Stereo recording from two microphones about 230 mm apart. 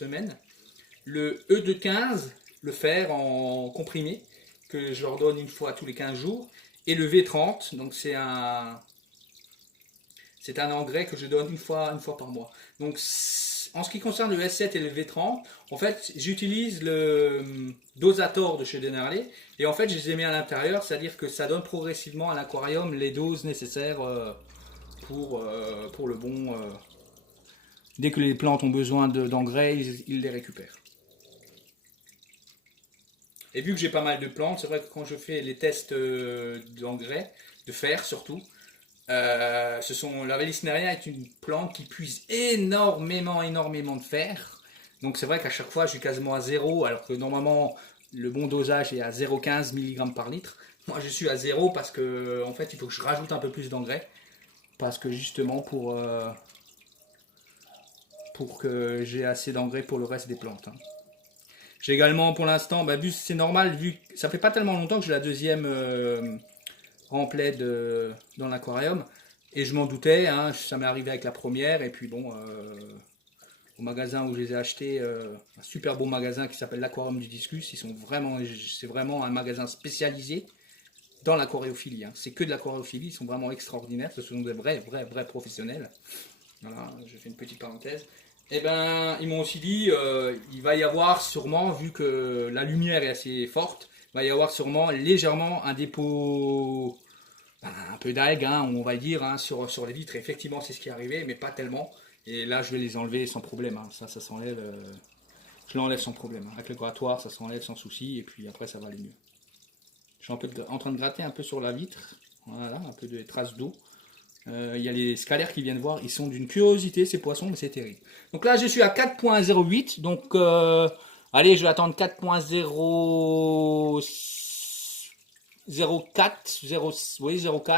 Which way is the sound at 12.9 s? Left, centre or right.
Left.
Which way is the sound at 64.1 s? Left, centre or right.
Left.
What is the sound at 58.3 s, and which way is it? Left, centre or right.
Speech, left.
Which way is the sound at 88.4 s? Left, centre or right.
Left.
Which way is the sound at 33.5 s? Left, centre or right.
Left.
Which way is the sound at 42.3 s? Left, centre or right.
Left.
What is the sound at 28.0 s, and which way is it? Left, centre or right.
Speech, left.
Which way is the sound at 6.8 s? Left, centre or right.
Left.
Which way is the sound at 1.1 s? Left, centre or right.
Left.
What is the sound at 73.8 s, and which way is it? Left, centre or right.
Speech, left.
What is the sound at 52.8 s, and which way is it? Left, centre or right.
Speech, left.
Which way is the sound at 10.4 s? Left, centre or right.
Left.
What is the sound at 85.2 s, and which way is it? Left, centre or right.
Speech, left.